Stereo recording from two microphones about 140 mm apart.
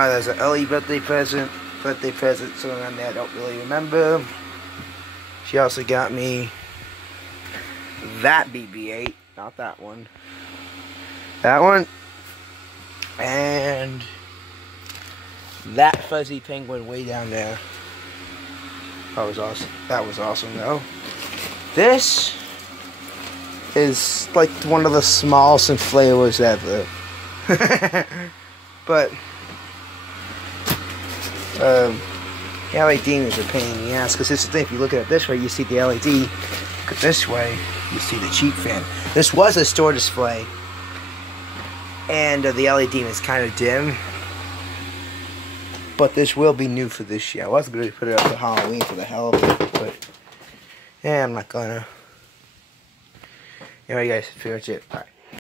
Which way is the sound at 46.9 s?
45° left (ahead or behind).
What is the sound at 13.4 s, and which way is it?
Speech, centre (ahead or behind).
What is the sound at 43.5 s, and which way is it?
Speech, 20° left (ahead or behind).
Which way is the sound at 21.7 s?
40° left (ahead or behind).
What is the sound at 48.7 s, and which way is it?
Speech, 65° left (ahead or behind).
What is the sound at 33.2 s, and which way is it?
Speech, 30° left (ahead or behind).